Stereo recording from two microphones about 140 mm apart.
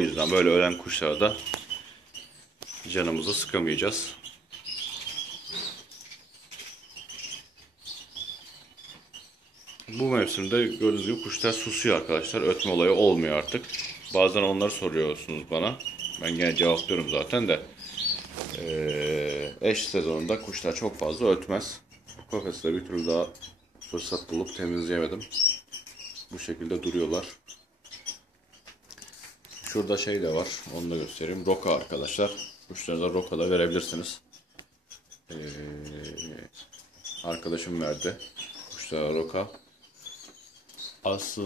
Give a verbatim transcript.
O yüzden böyle ölen kuşlara da canımızı sıkamayacağız. Bu mevsimde gördüğünüz gibi kuşlar susuyor arkadaşlar. Ötme olayı olmuyor artık. Bazen onları soruyorsunuz bana. Ben gene cevaplıyorum zaten de. Ee, eş sezonunda kuşlar çok fazla ötmez. Kafesi de bir türlü daha fırsat bulup temizleyemedim. Bu şekilde duruyorlar. Şurada şey de var. Onu da göstereyim. Roka arkadaşlar. Kuşlarınıza roka da verebilirsiniz. Ee, arkadaşım verdi. Kuşlara roka. Aslında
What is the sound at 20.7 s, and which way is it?
Speech, centre (ahead or behind).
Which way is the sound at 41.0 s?
65° left (ahead or behind).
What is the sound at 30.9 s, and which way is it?
Speech, 50° left (ahead or behind).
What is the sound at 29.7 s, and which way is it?
Speech, 30° left (ahead or behind).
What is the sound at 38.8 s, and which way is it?
Speech, 45° left (ahead or behind).